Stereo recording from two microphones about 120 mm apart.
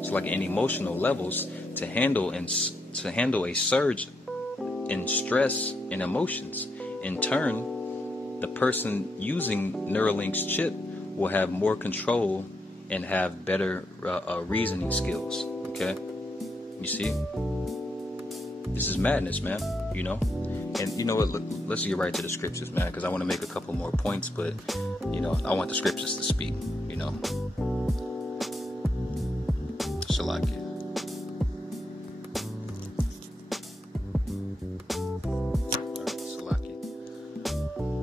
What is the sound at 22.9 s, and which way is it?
Speech, 15° left (ahead or behind).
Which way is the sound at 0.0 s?
15° left (ahead or behind).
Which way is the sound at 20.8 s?
25° left (ahead or behind).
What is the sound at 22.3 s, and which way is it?
Speech, 25° left (ahead or behind).